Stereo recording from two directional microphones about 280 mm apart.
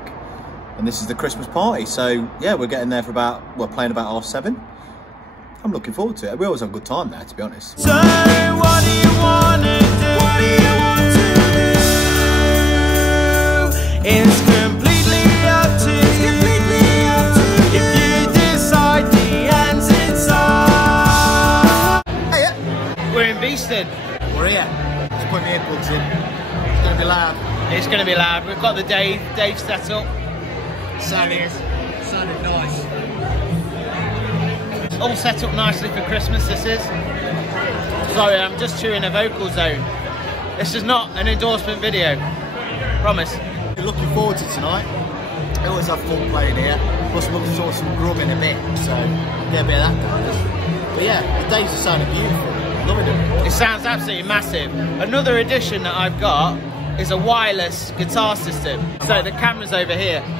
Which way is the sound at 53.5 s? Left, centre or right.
Centre.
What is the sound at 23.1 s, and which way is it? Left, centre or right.
Music, centre.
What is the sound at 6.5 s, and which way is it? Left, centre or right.
Speech, centre.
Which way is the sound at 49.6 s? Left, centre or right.
Centre.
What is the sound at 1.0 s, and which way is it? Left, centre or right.
Speech, centre.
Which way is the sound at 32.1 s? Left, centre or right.
Right.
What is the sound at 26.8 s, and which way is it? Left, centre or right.
Music, centre.